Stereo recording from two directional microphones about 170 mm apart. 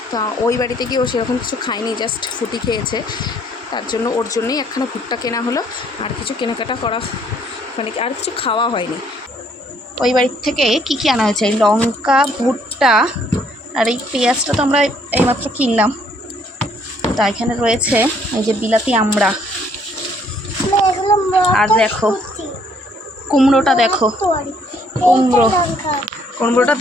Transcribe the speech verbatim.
তা ওই বাড়িতে গিয়ে ও সেরকম কিছু খায়নি, জাস্ট ফুটি খেয়েছে, তার জন্য ওর জন্যই একখানা ভুট্টা কেনা হলো, আর কিছু কেনাকাটা করা মানে আর কিছু খাওয়া হয়নি। ওই বাড়ির থেকে কী কী আনা হয়েছে, এই লঙ্কা, ভুট্টা আর এই পেঁয়াজটা তো আমরা এইমাত্র কিনলাম। তা এখানে রয়েছে এই যে বিলাতি আমড়া, আর দেখো কুমড়োটা, দেখো কুমড়ো কুমড়োটা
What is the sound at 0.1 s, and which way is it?
Speech, 20° left (ahead or behind).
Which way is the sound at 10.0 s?
Centre (ahead or behind).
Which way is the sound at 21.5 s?
5° left (ahead or behind).